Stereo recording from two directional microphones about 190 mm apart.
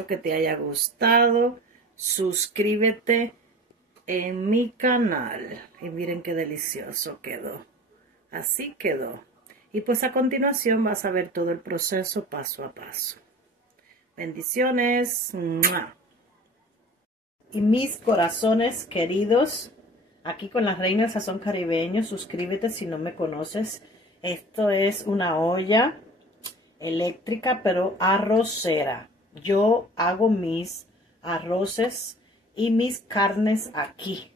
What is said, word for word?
que te haya gustado. Suscríbete en mi canal. Y miren qué delicioso quedó. Así quedó. Y pues a continuación vas a ver todo el proceso paso a paso. Bendiciones. ¡Mua! Y mis corazones queridos, aquí con la Reina del Sazón Caribeño, suscríbete si no me conoces. Esto es una olla eléctrica, pero arrocera. Yo hago mis arroces y mis carnes aquí.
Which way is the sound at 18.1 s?
25° left (ahead or behind).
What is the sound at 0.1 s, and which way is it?
Speech, 50° right (ahead or behind).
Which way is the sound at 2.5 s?
40° right (ahead or behind).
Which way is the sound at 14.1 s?
50° right (ahead or behind).